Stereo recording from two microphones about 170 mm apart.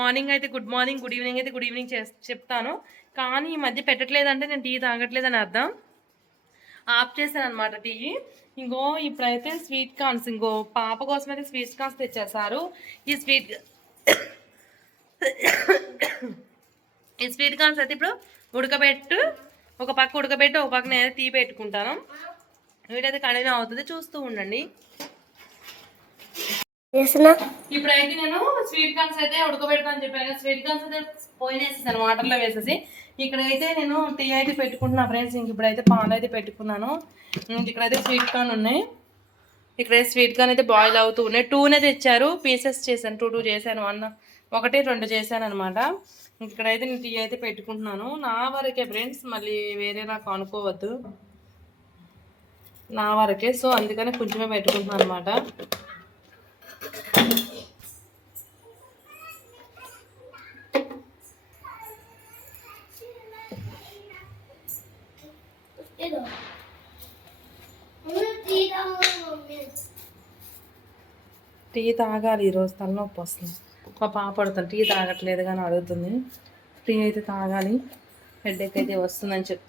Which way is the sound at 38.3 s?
35° right (ahead or behind).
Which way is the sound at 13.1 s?
5° left (ahead or behind).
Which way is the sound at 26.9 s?
10° right (ahead or behind).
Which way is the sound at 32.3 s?
Centre (ahead or behind).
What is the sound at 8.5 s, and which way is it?
A woman's voice, 30° left (ahead or behind).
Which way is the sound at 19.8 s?
15° left (ahead or behind).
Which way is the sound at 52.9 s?
10° left (ahead or behind).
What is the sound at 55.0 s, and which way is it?
Speech, centre (ahead or behind).